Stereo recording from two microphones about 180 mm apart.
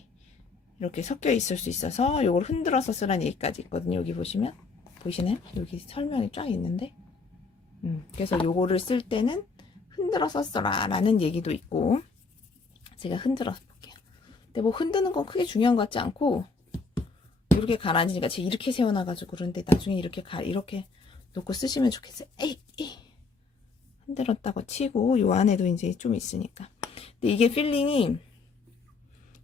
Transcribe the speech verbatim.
이렇게 섞여 있을 수 있어서 이걸 흔들어서 쓰라는 얘기까지 있거든요. 여기 보시면 보이시나요? 여기 설명이 쫙 있는데 음, 그래서 요거를 쓸 때는 흔들어서 써라 라는 얘기도 있고, 제가 흔들어서 볼게요. 근데 뭐 흔드는 건 크게 중요한 것 같지 않고, 이렇게 가라앉으니까 제가 이렇게 세워놔가지고 그런데 나중에 이렇게 가 이렇게 놓고 쓰시면 좋겠어요. 에이, 에이. 흔들었다고 치고 요 안에도 이제 좀 있으니까. 근데 이게 필링이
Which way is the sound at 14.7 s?
25° left (ahead or behind).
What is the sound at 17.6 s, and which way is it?
Speech, 30° left (ahead or behind).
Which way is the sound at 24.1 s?
35° left (ahead or behind).